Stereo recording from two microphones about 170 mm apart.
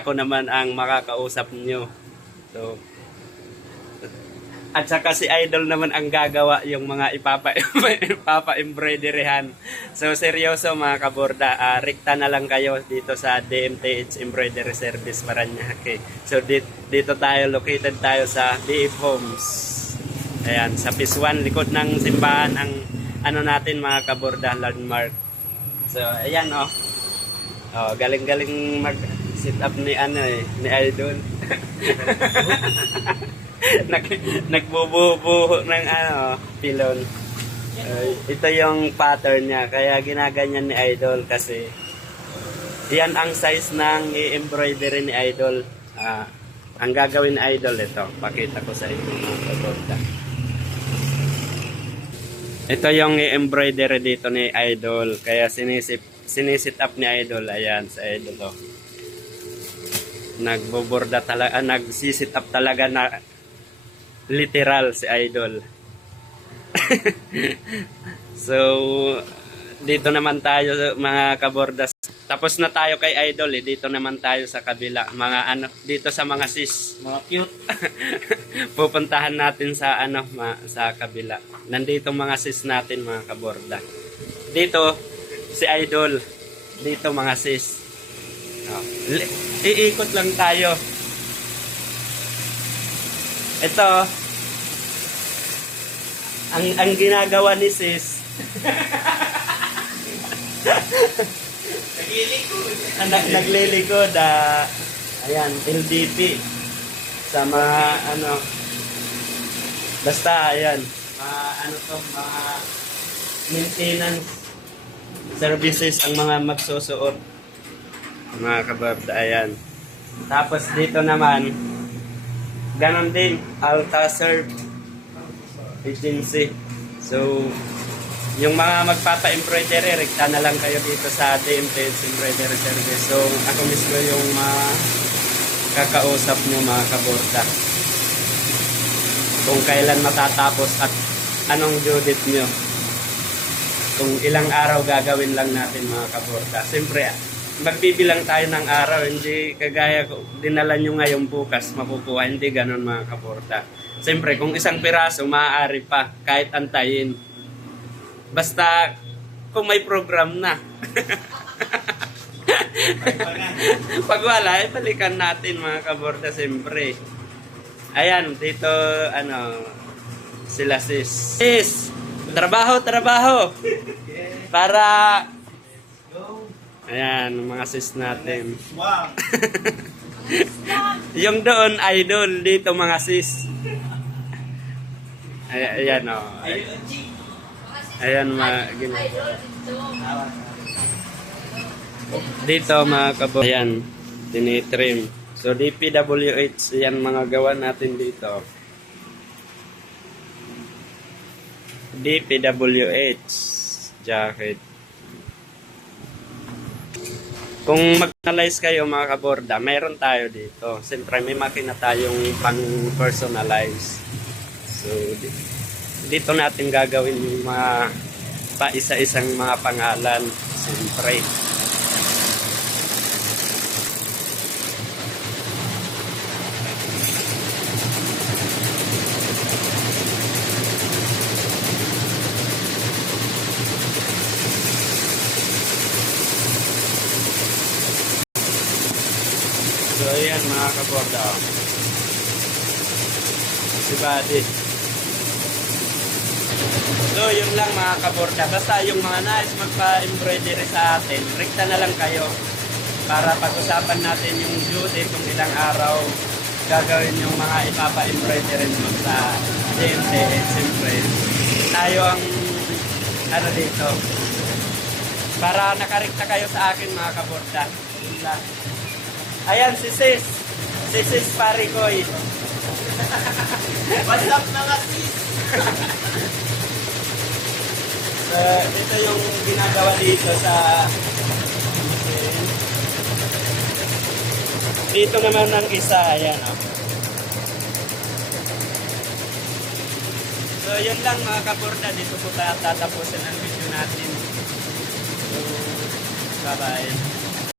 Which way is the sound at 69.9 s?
Centre (ahead or behind).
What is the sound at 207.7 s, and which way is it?
Speech, centre (ahead or behind).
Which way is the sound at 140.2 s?
Centre (ahead or behind).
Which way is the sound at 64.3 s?
10° right (ahead or behind).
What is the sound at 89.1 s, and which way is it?
Speech, 5° right (ahead or behind).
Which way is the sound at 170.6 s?
5° right (ahead or behind).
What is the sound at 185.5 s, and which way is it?
Speech, 5° right (ahead or behind).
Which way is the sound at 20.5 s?
Centre (ahead or behind).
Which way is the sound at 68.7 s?
5° right (ahead or behind).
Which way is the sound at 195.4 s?
10° left (ahead or behind).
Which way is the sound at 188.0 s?
5° right (ahead or behind).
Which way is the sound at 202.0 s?
Centre (ahead or behind).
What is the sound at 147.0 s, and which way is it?
Speech, centre (ahead or behind).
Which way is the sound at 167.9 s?
Centre (ahead or behind).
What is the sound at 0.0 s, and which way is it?
Speech, 5° left (ahead or behind).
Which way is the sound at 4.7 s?
Centre (ahead or behind).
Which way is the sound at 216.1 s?
Centre (ahead or behind).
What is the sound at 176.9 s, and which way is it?
Speech, centre (ahead or behind).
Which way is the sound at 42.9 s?
10° left (ahead or behind).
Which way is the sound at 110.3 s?
15° left (ahead or behind).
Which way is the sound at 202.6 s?
20° right (ahead or behind).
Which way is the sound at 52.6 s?
5° right (ahead or behind).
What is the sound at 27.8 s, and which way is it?
Speech, 10° left (ahead or behind).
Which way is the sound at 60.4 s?
5° right (ahead or behind).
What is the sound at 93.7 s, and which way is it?
Speech, 10° left (ahead or behind).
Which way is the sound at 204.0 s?
Centre (ahead or behind).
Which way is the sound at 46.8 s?
15° left (ahead or behind).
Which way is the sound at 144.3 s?
5° left (ahead or behind).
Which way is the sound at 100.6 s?
15° left (ahead or behind).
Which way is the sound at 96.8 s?
10° left (ahead or behind).